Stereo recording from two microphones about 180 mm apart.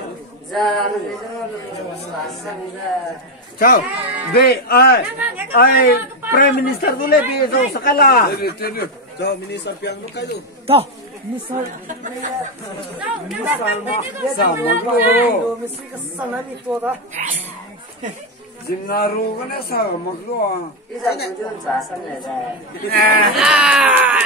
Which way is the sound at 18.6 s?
55° left (ahead or behind).